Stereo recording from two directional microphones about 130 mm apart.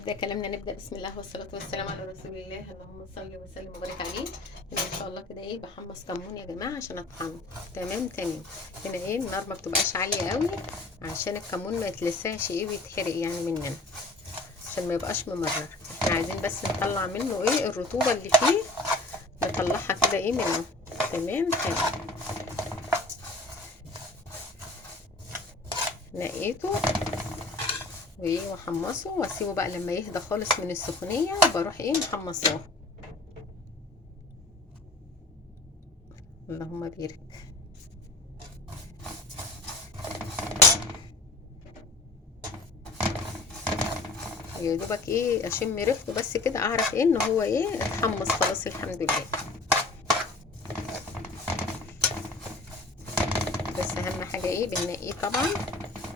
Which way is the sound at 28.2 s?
25° left (ahead or behind).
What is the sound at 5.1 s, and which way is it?
A woman's voice, 40° left (ahead or behind).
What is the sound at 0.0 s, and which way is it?
A woman's voice, 35° left (ahead or behind).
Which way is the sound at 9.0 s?
20° left (ahead or behind).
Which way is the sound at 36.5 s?
20° left (ahead or behind).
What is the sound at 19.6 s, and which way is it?
Speech, 15° left (ahead or behind).